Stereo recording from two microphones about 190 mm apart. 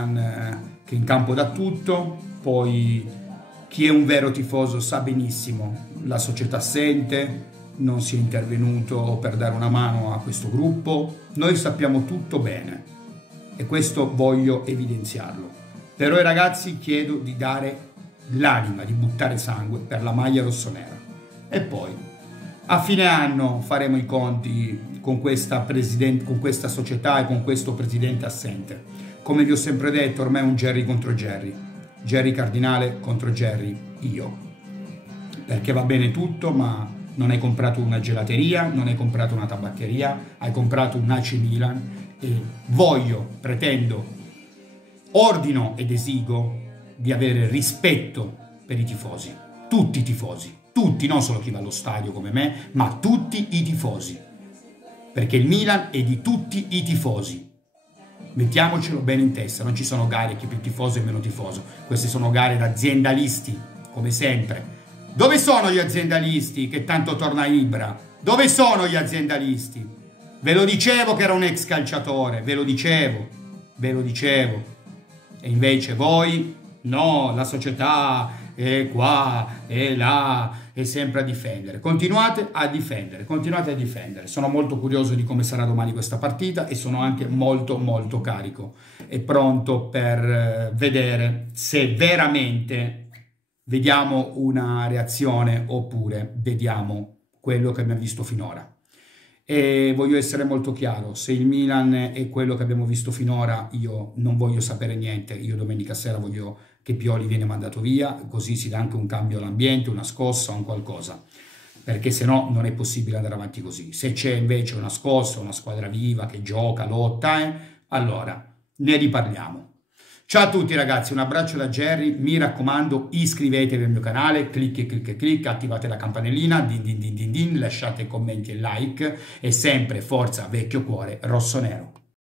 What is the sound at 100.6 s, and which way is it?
Speech, centre (ahead or behind).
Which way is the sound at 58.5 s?
Centre (ahead or behind).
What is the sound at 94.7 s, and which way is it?
Speech, centre (ahead or behind).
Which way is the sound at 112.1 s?
Centre (ahead or behind).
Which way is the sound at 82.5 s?
Centre (ahead or behind).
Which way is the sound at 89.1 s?
Centre (ahead or behind).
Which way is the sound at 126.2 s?
Centre (ahead or behind).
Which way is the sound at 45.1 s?
Centre (ahead or behind).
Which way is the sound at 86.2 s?
Centre (ahead or behind).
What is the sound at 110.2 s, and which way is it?
Speech, centre (ahead or behind).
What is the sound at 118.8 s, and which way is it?
Speech, centre (ahead or behind).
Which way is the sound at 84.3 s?
Centre (ahead or behind).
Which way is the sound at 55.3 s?
Centre (ahead or behind).